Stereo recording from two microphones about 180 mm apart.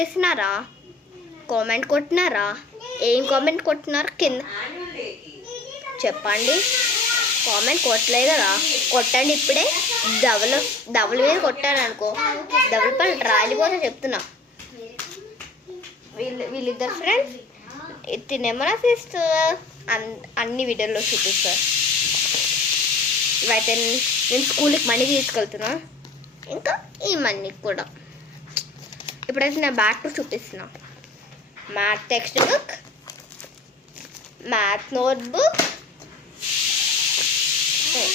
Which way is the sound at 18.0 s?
45° left (ahead or behind).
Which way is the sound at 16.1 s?
5° right (ahead or behind).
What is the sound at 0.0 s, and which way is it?
A child's voice, 5° right (ahead or behind).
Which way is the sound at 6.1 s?
10° right (ahead or behind).